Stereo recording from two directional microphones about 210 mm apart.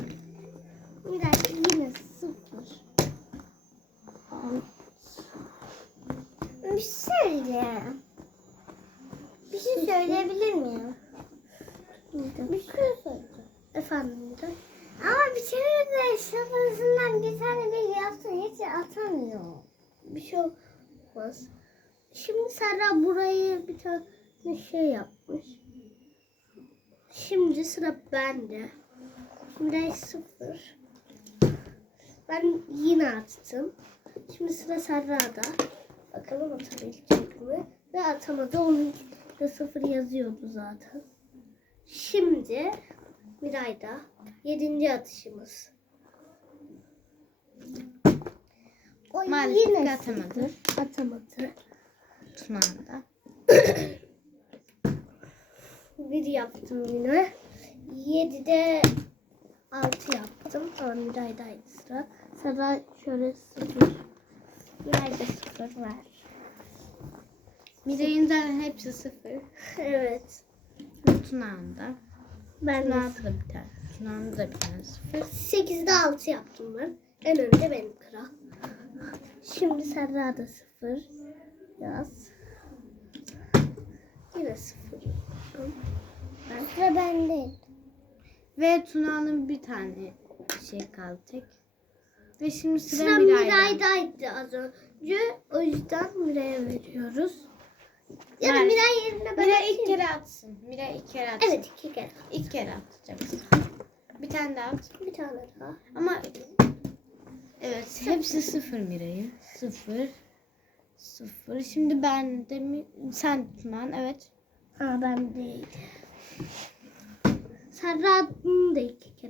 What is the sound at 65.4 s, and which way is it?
Speech, 10° right (ahead or behind).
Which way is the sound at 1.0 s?
5° right (ahead or behind).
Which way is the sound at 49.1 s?
5° right (ahead or behind).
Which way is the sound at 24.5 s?
10° right (ahead or behind).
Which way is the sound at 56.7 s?
15° right (ahead or behind).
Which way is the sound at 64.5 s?
10° right (ahead or behind).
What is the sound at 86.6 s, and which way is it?
A child's voice, 20° right (ahead or behind).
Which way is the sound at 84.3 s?
5° right (ahead or behind).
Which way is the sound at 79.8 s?
5° right (ahead or behind).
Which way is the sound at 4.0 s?
25° right (ahead or behind).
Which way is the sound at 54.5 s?
10° right (ahead or behind).